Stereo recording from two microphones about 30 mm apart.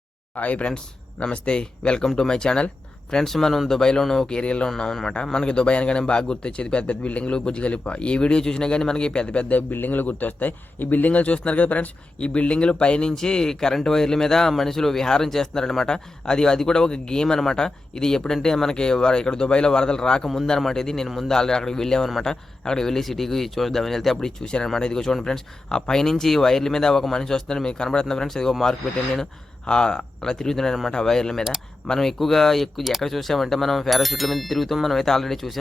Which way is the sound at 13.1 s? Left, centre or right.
Left.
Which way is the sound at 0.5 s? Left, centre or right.
Left.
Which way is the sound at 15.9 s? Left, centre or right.
Left.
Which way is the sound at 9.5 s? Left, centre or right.
Left.